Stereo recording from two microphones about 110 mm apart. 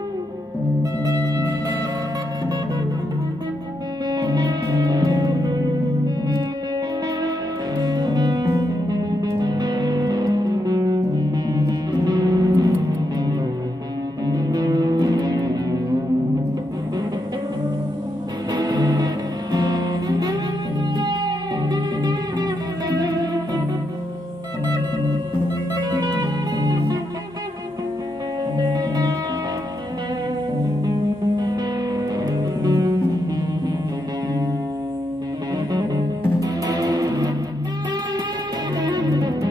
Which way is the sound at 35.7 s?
35° right (ahead or behind).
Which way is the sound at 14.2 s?
35° right (ahead or behind).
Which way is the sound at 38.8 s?
35° right (ahead or behind).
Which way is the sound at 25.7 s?
35° right (ahead or behind).